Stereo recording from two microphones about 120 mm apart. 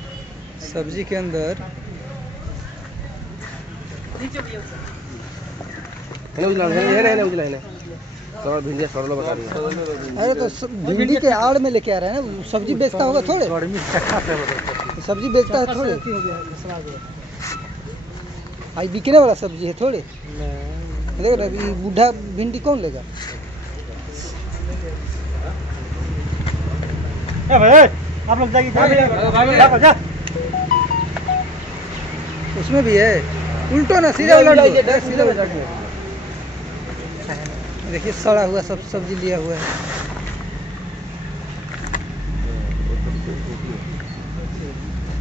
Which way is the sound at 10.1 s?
35° right (ahead or behind).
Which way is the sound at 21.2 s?
55° right (ahead or behind).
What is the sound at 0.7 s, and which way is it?
Speech, 30° right (ahead or behind).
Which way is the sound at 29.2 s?
55° right (ahead or behind).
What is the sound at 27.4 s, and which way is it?
Speech, 90° right.